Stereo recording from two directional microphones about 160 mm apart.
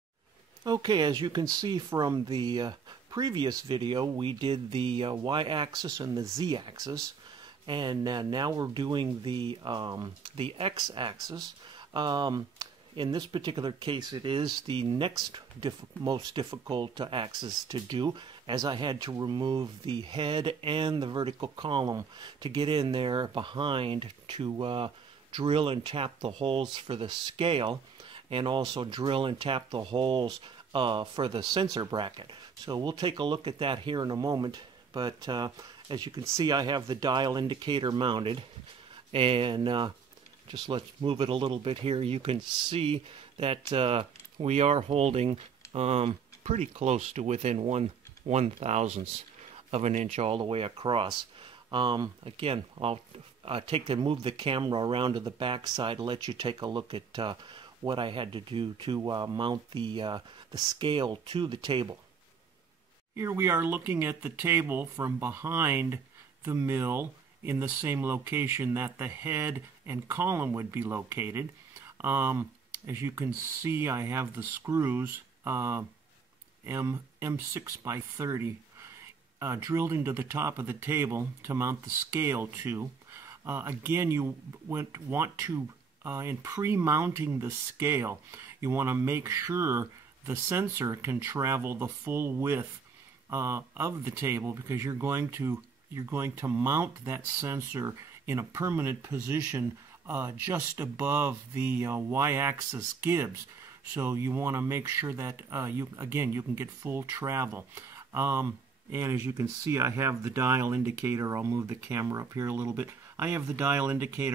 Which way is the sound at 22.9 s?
30° right (ahead or behind).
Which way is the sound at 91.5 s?
15° right (ahead or behind).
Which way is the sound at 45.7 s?
40° right (ahead or behind).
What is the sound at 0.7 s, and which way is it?
Speech, 25° right (ahead or behind).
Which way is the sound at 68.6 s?
15° right (ahead or behind).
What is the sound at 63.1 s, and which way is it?
Speech, 15° right (ahead or behind).